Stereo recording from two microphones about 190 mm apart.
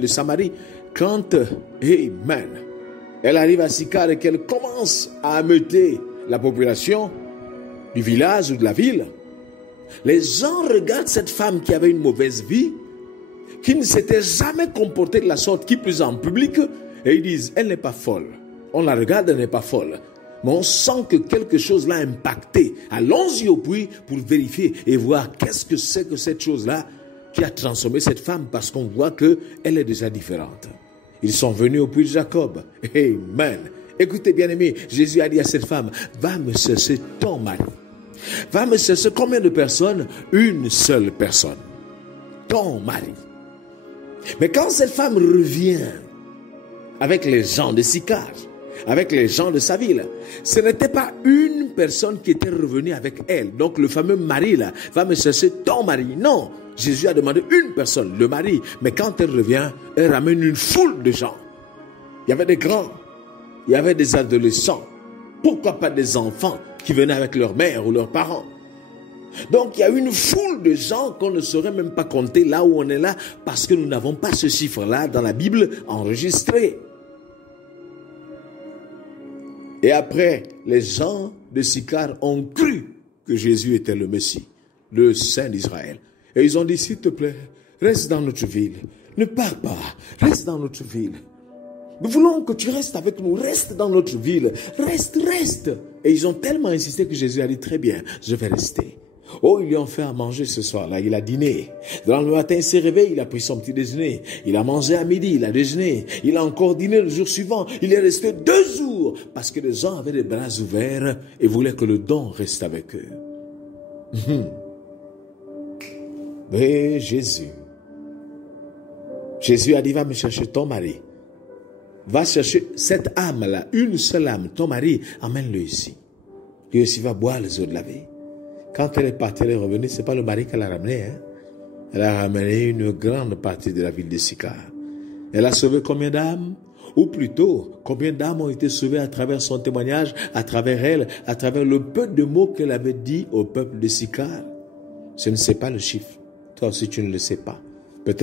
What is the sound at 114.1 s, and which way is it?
Speech, 30° left (ahead or behind).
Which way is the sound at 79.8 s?
40° left (ahead or behind).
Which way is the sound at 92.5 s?
25° left (ahead or behind).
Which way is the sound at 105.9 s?
35° left (ahead or behind).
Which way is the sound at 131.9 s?
45° left (ahead or behind).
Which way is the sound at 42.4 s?
45° left (ahead or behind).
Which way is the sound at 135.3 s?
40° left (ahead or behind).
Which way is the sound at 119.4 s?
40° left (ahead or behind).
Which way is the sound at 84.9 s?
45° left (ahead or behind).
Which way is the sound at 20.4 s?
40° left (ahead or behind).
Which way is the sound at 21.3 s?
45° left (ahead or behind).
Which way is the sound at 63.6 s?
45° left (ahead or behind).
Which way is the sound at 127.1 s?
40° left (ahead or behind).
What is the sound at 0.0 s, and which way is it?
Speech, 45° left (ahead or behind).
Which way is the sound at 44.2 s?
45° left (ahead or behind).